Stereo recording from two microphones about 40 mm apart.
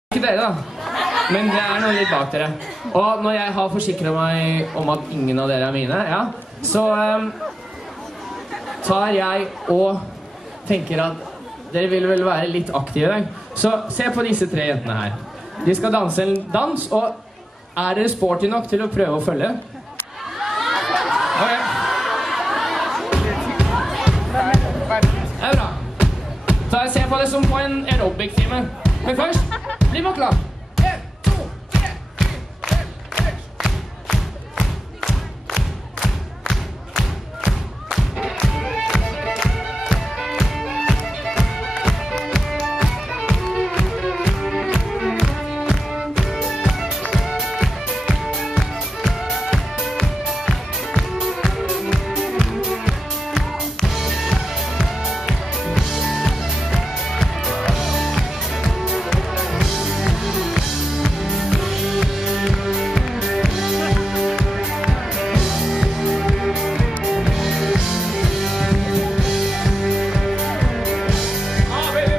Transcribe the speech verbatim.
Ikke dere da, men det er noe litt bak dere. Og når jeg har forsikret meg om at ingen av dere er mine, ja, så um, tar jeg og tenker at dere vil vel være litt aktive i dag. Så se på disse tre jentene her. De skal danse en dans, og er dere sporty nok til å prøve å følge? Ok. Det er bra. Så jeg ser på det som på en aerobic-time. Men først, bli med klar. En, to, tre, fire, fem,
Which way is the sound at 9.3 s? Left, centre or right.
Centre.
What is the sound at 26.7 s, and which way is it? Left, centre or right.
Music, right.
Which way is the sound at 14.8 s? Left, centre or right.
Centre.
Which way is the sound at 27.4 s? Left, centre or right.
Centre.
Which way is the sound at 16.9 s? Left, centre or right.
Centre.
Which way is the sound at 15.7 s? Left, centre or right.
Right.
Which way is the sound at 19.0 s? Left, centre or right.
Right.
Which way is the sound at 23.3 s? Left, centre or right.
Centre.